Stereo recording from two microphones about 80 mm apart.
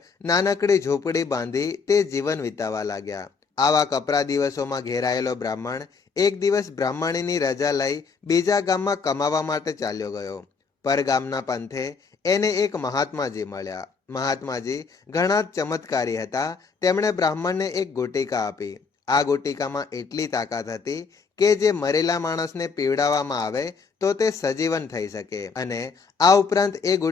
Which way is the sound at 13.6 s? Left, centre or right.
Left.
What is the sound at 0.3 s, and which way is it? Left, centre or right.
Speech, left.